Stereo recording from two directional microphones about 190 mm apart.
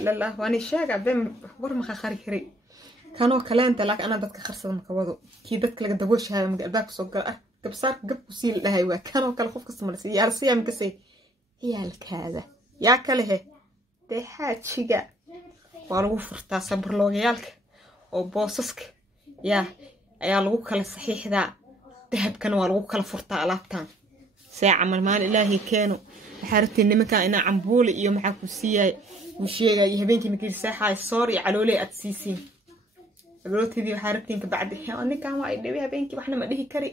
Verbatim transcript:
لا لا وأنا الشاقة بين ورمخ خاري كري كانوا كلام تلاك أنا بدك خرصة مكوضو كي بدك لك دبوشها من قلبك صقر كبصار قب وسيل لها كانوا كل خوف قسم رسي يا رسيا مكسي هي الكذا يا كله ده حاج شجع والو فرتا صبر لوجيالك أو بوسسك يا يا لو كل صحيح ذا ذهب كانوا والو كل فرتا علابتان ساعة من مال إلهي كانوا حارتي نمكا إنا عمبولي يوم حكوسية وشيء يهبينتي مكير ساحة صاري علولي أتسيسين قلت هذي حارتي إنك بعد أنا كان وايد نبي هبينك وإحنا ما ليه كري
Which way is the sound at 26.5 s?
50° right (ahead or behind).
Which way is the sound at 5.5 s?
30° right (ahead or behind).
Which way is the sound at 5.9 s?
20° right (ahead or behind).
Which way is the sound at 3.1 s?
30° right (ahead or behind).